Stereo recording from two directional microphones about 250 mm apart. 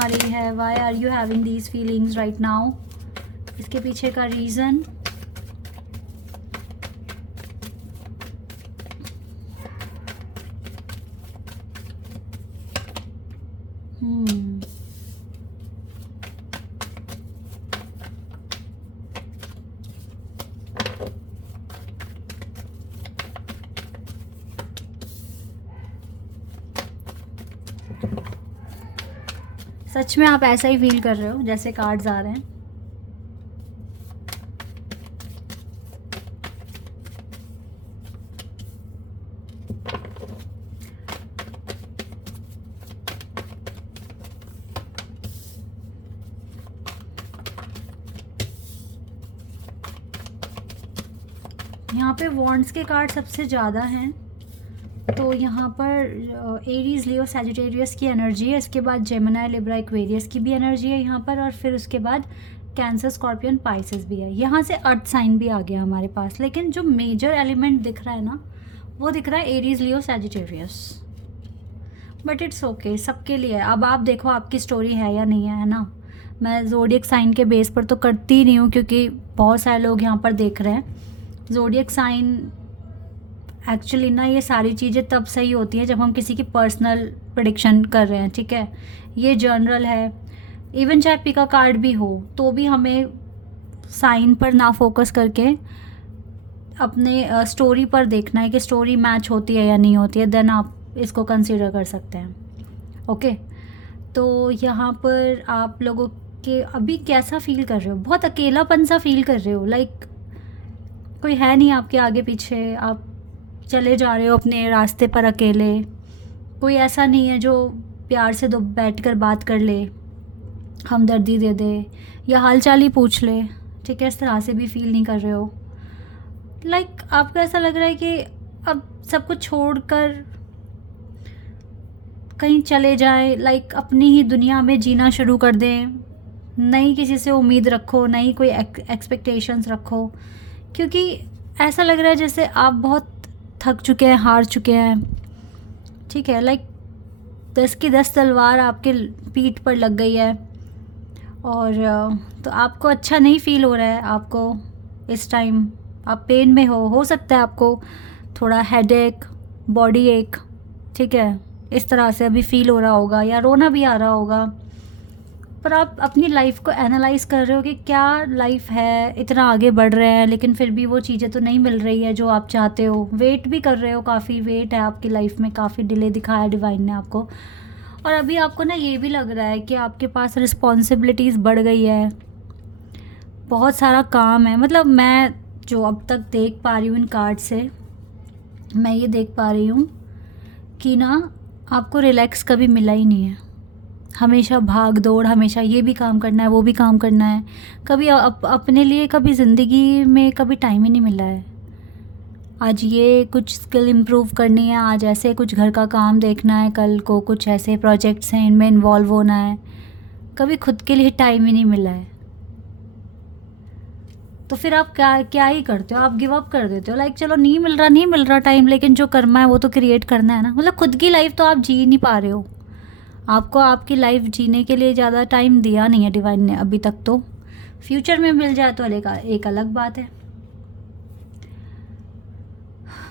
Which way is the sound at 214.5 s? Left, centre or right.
Right.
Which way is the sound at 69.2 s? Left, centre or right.
Right.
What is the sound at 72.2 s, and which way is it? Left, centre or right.
A woman's voice, right.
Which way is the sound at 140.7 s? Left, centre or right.
Right.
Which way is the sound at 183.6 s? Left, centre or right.
Right.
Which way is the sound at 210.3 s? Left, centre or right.
Right.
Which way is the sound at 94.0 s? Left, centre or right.
Right.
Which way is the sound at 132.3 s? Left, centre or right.
Right.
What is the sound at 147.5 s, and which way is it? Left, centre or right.
A woman's voice, right.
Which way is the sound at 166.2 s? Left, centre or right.
Right.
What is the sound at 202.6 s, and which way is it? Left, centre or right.
A woman's voice, right.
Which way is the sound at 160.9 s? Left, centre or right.
Right.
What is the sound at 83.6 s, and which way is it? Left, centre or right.
A woman's voice, right.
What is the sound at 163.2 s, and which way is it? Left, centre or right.
A woman's voice, right.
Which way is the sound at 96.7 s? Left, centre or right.
Right.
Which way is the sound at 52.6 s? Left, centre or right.
Right.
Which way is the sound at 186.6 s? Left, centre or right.
Right.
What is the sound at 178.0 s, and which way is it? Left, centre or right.
A woman's voice, right.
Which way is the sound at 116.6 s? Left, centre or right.
Right.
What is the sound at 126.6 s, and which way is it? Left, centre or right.
A woman's voice, right.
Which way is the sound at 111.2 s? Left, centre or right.
Right.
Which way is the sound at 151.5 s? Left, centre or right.
Right.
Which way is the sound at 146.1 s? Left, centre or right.
Right.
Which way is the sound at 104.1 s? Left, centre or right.
Right.